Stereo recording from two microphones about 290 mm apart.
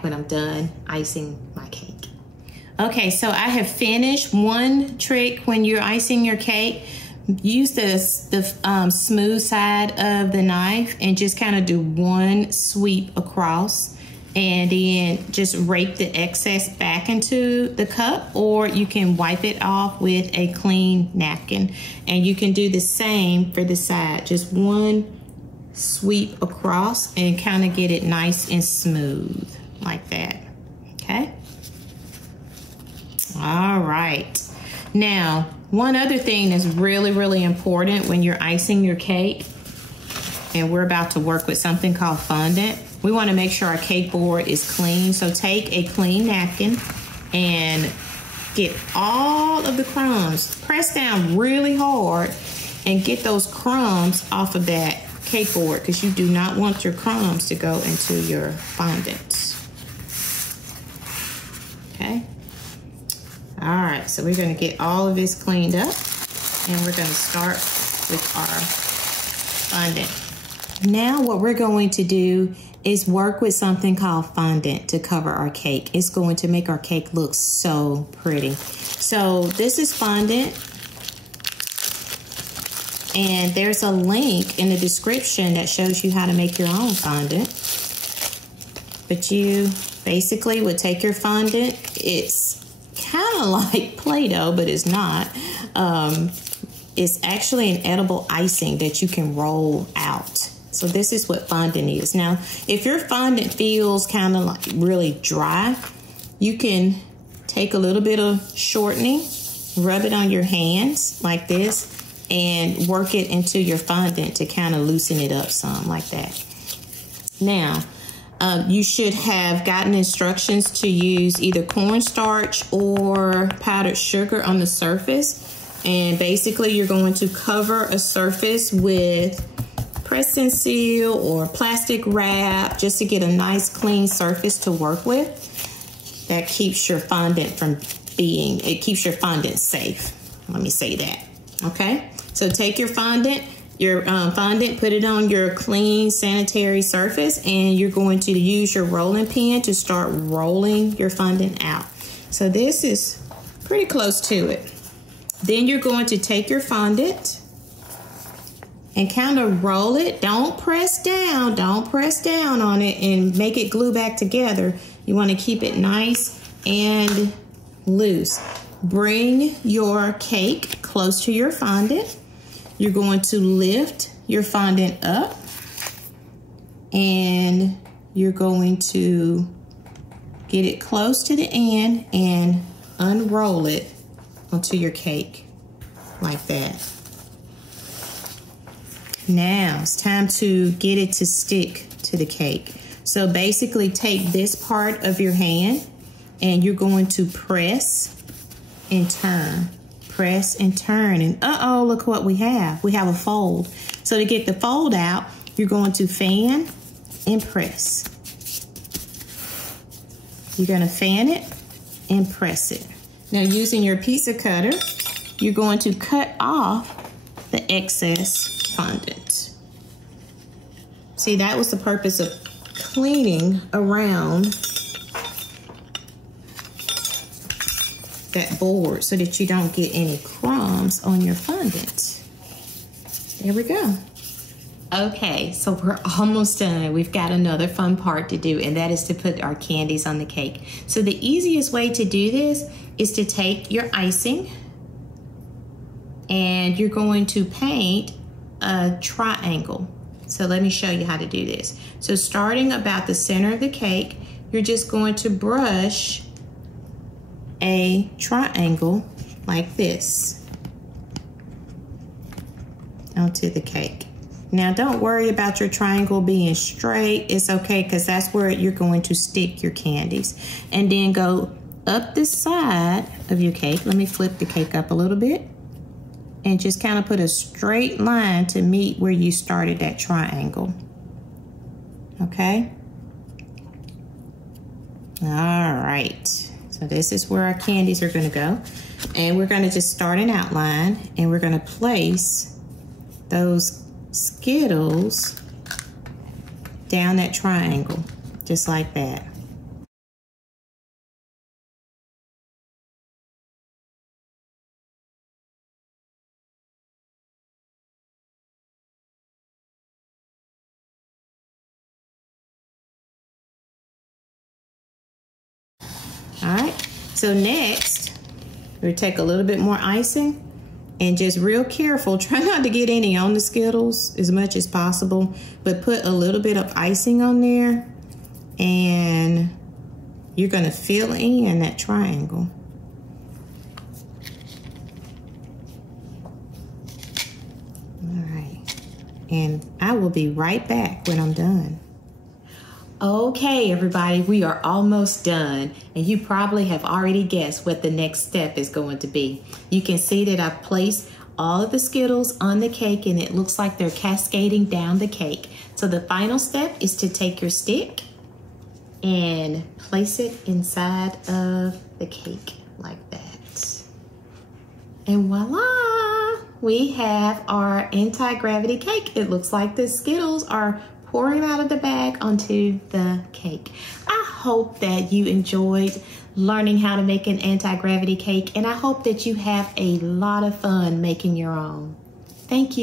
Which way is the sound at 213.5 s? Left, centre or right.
Left.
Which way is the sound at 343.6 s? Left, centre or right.
Centre.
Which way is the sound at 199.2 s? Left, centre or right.
Centre.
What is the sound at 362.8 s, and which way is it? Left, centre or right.
Whispering, centre.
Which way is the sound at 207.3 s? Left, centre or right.
Centre.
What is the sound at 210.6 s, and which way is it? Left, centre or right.
Speech, centre.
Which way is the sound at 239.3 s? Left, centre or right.
Centre.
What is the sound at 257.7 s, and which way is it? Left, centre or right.
A woman's voice, left.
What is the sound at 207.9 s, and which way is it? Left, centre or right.
Music, centre.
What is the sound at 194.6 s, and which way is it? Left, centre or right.
Speech, centre.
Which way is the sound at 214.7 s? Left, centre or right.
Centre.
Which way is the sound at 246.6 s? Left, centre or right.
Centre.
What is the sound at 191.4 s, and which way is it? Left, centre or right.
Speech, left.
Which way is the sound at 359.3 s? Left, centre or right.
Centre.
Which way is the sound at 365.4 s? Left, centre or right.
Centre.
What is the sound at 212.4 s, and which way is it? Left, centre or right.
Speech, centre.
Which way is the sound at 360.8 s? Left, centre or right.
Centre.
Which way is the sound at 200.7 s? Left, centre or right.
Centre.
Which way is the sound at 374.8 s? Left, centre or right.
Centre.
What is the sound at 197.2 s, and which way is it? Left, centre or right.
Speech, centre.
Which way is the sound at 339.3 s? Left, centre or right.
Left.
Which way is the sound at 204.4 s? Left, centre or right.
Centre.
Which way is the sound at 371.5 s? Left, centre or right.
Centre.